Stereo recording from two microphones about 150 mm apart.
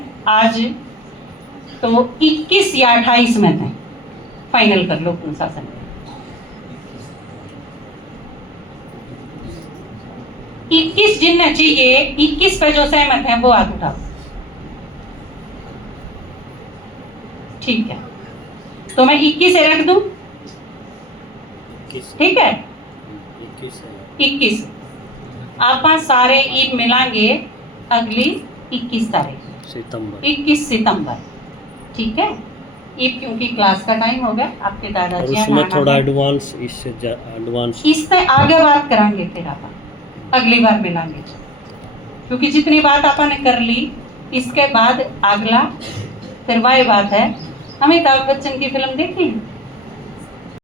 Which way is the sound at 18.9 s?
40° left (ahead or behind).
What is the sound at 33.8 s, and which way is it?
A woman's voice, 35° left (ahead or behind).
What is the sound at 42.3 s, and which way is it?
A woman's voice, 40° left (ahead or behind).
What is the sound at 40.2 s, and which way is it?
A woman's voice, 40° left (ahead or behind).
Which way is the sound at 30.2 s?
40° left (ahead or behind).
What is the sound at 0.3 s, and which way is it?
A woman's voice, 40° left (ahead or behind).